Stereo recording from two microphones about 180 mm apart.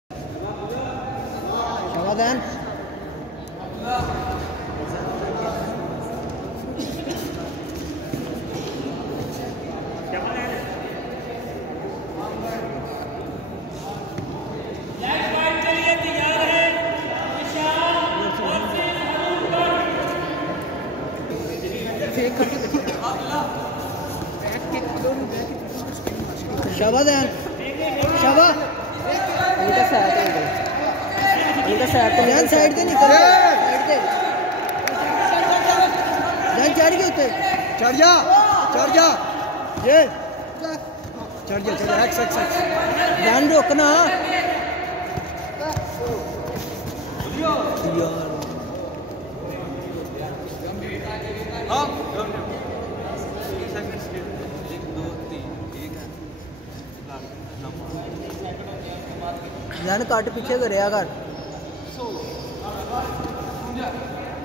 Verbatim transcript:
সমাধান शाबाश शाबाश उनका साथ है उनका साथ है जान साइड से निकल साइड से जान चढ़ गए उधर चढ़ जा चढ़ जा ये चढ़ जा चढ़ एक्स एक्स जान रोकना हाँ जान काट पीछे कर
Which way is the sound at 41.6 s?
65° left (ahead or behind).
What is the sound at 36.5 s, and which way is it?
A man's voice, 50° left (ahead or behind).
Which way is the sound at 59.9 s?
20° left (ahead or behind).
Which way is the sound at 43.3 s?
35° left (ahead or behind).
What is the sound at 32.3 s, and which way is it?
Speech, 50° left (ahead or behind).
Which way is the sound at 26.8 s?
50° left (ahead or behind).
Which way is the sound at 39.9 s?
50° left (ahead or behind).